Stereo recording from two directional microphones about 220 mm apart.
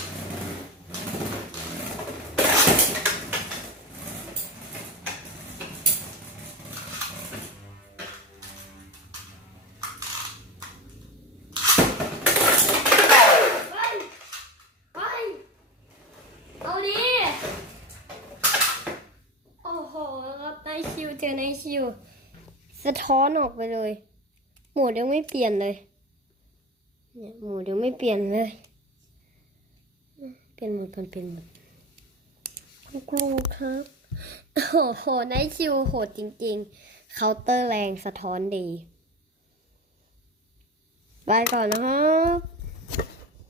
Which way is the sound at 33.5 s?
45° right (ahead or behind).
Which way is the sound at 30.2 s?
40° right (ahead or behind).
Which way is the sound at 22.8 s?
45° right (ahead or behind).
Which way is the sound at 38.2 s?
35° right (ahead or behind).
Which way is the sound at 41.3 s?
40° right (ahead or behind).